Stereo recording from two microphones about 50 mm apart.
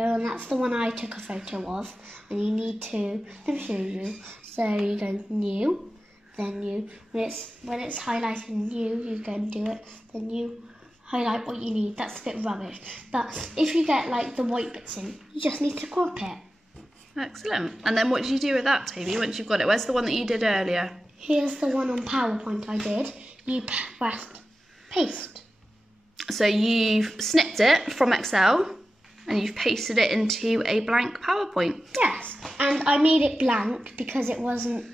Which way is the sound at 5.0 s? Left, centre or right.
Right.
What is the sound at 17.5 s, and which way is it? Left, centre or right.
A woman's voice, centre.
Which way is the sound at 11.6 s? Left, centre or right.
Right.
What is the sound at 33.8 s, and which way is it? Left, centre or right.
A woman's voice, right.